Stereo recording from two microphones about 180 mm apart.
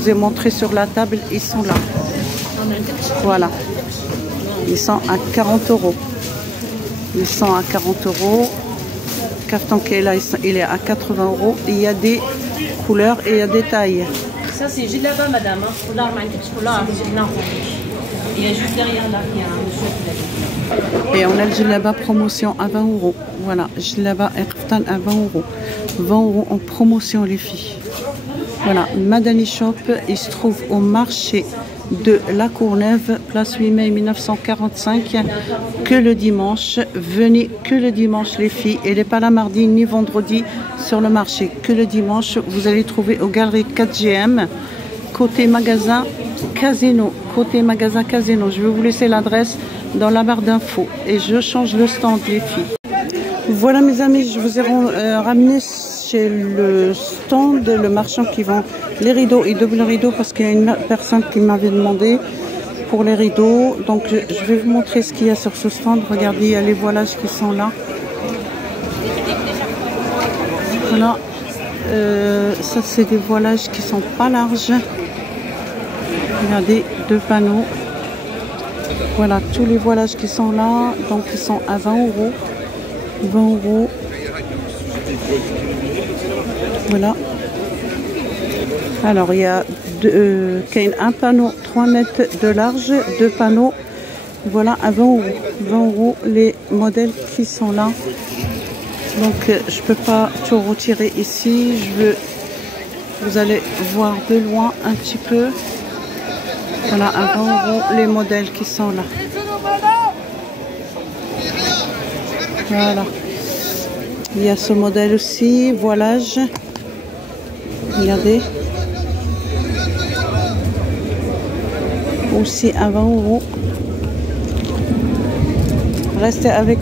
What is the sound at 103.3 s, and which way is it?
Speech, centre (ahead or behind).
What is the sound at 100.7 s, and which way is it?
Speech, 15° right (ahead or behind).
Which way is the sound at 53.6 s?
15° right (ahead or behind).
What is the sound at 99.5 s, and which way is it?
Speech, 15° right (ahead or behind).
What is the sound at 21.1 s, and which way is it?
Speech, centre (ahead or behind).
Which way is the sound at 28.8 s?
5° left (ahead or behind).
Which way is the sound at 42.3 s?
Centre (ahead or behind).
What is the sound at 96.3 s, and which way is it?
Speech, 10° right (ahead or behind).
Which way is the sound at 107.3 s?
25° right (ahead or behind).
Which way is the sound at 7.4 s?
5° right (ahead or behind).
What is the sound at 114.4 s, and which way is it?
Speech, 5° left (ahead or behind).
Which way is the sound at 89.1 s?
10° right (ahead or behind).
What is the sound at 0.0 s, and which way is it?
Speech, 10° right (ahead or behind).